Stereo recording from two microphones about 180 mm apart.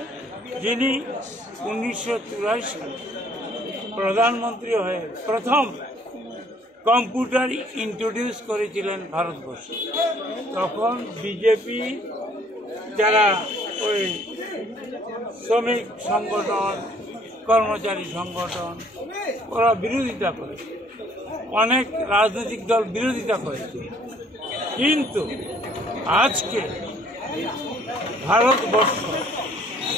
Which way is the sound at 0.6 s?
50° right (ahead or behind).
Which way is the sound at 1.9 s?
5° right (ahead or behind).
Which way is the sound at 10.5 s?
10° right (ahead or behind).